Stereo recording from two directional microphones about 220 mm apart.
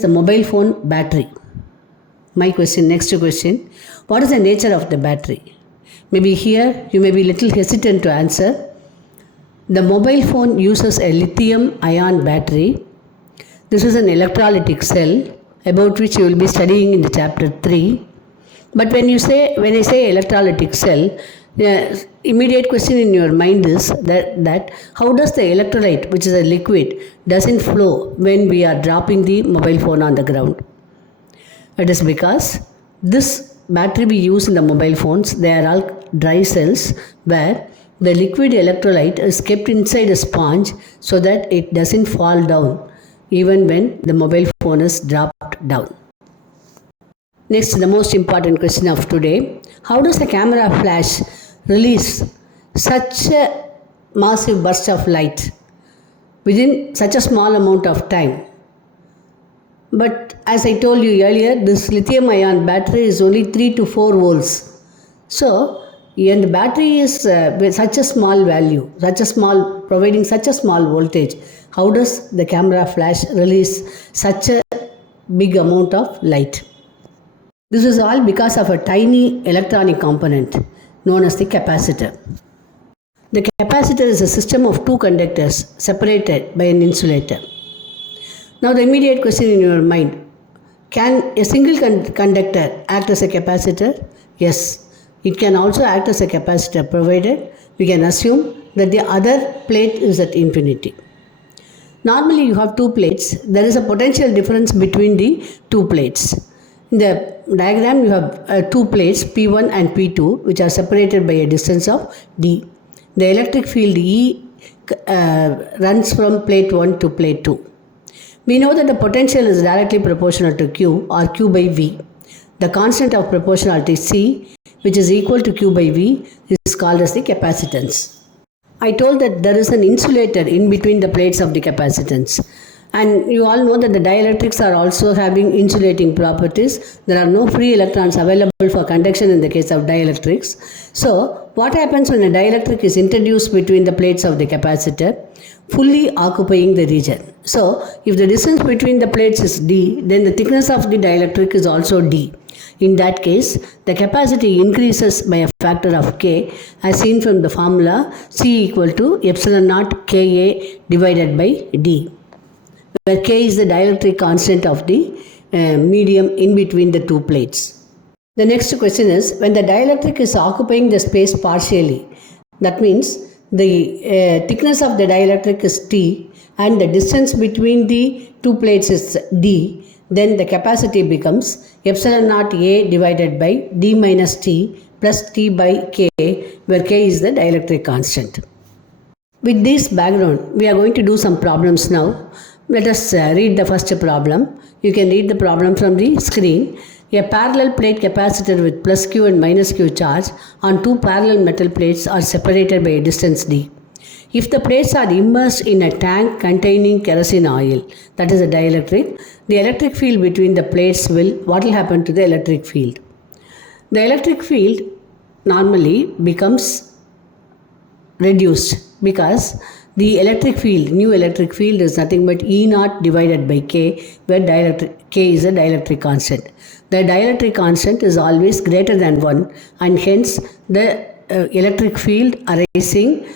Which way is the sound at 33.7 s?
50° left (ahead or behind).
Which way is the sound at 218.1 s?
50° left (ahead or behind).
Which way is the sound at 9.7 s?
45° left (ahead or behind).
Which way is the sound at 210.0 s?
45° left (ahead or behind).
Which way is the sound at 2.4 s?
40° left (ahead or behind).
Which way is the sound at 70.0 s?
40° left (ahead or behind).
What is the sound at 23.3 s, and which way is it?
A woman's voice, 45° left (ahead or behind).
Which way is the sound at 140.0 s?
45° left (ahead or behind).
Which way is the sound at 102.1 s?
45° left (ahead or behind).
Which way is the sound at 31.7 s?
50° left (ahead or behind).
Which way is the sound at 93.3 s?
45° left (ahead or behind).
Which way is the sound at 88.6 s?
45° left (ahead or behind).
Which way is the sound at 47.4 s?
45° left (ahead or behind).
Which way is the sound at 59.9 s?
40° left (ahead or behind).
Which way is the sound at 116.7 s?
45° left (ahead or behind).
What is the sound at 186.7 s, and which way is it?
A woman's voice, 45° left (ahead or behind).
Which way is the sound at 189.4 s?
40° left (ahead or behind).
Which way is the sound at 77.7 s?
40° left (ahead or behind).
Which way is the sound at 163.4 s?
45° left (ahead or behind).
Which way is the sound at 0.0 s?
40° left (ahead or behind).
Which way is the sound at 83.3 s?
45° left (ahead or behind).